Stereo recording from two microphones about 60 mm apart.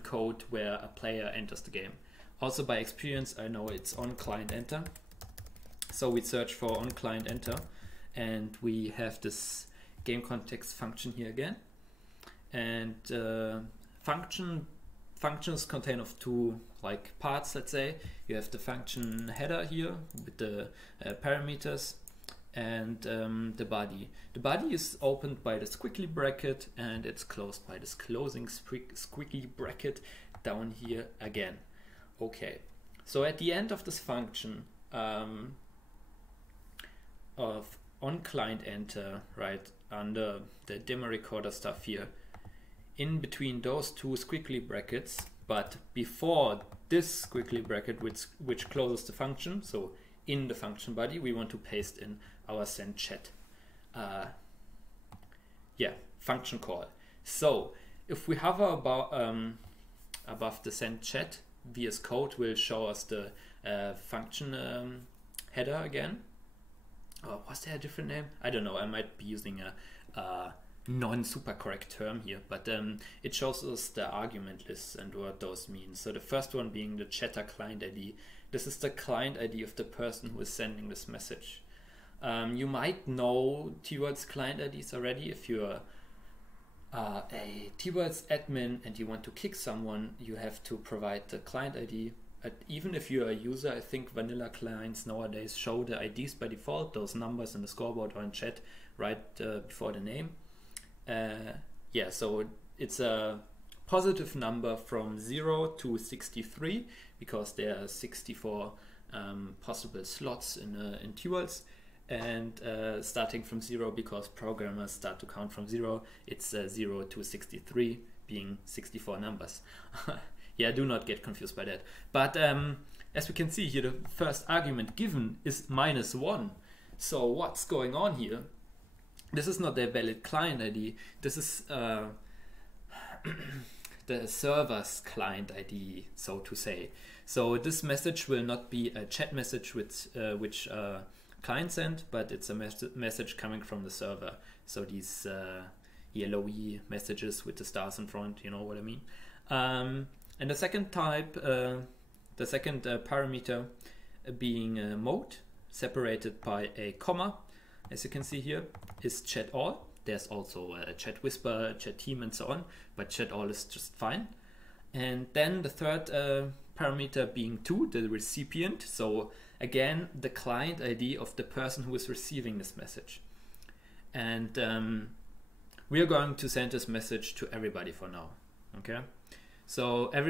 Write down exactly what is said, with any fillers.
code where a player enters the game. Also by experience, I know it's on client enter. So we search for on client enter, and we have this game context function here again. And uh, function functions contain of two like parts, let's say. You have the function header here with the uh, parameters, and um, the body. The body is opened by the squiggly bracket, and it's closed by this closing squiggly bracket down here again. Okay, so at the end of this function um, of on client enter, right under the demo recorder stuff here, in between those two squiggly brackets, but before this squiggly bracket which, which closes the function, so in the function body, we want to paste in our send chat uh, yeah, function call. So if we hover about, um, above the send chat, V S Code will show us the uh, function um, header again. Oh, was there a different name? I don't know, I might be using a, a non-super correct term here, but um, it shows us the argument lists and what those mean. So the first one being the chatter client I D. This is the client I D of the person who is sending this message. Um, you might know T-World's client I Ds already. If you're uh, a T-World's admin and you want to kick someone, you have to provide the client I D. Uh, even if you're a user, I think vanilla clients nowadays show the I Ds by default, those numbers in the scoreboard or in chat right uh, before the name. Uh, yeah, so it's a positive number from zero to sixty-three because there are sixty-four um, possible slots in, uh, in T-Worlds, and uh, starting from zero because programmers start to count from zero, it's uh, zero to sixty-three being sixty-four numbers. Yeah, do not get confused by that. But um, as we can see here, the first argument given is minus one. So what's going on here? This is not a valid client I D. This is uh, the server's client I D, so to say. So this message will not be a chat message which, uh, which uh, client sent, but it's a mes message coming from the server. So these uh, yellowy messages with the stars in front, you know what I mean? Um, and the second type, uh, the second uh, parameter being uh, mode, separated by a comma, as you can see here, is chat all. There's also a chat whisper, chat team, and so on, but chat all is just fine. And then the third uh, parameter being two, the recipient. So again, the client I D of the person who is receiving this message. And um, we are going to send this message to everybody for now. Okay, so every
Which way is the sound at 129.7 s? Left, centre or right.
Centre.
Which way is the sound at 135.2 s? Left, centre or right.
Centre.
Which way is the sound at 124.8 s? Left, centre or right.
Centre.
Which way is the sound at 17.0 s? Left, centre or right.
Centre.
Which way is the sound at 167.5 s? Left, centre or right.
Centre.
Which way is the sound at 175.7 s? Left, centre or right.
Centre.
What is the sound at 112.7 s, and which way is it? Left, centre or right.
Speech, centre.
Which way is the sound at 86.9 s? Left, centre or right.
Centre.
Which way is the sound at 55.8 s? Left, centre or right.
Centre.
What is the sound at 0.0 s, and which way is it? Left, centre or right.
Speech, centre.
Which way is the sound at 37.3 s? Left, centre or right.
Centre.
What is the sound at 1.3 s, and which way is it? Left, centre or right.
Speech, centre.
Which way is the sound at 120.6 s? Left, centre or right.
Centre.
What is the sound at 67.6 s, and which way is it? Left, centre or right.
Speech, centre.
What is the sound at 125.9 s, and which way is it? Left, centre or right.
Speech, centre.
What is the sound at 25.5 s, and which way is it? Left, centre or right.
Speech, centre.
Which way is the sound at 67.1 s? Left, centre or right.
Centre.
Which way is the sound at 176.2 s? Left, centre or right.
Centre.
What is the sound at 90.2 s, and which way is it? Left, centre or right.
Speech, centre.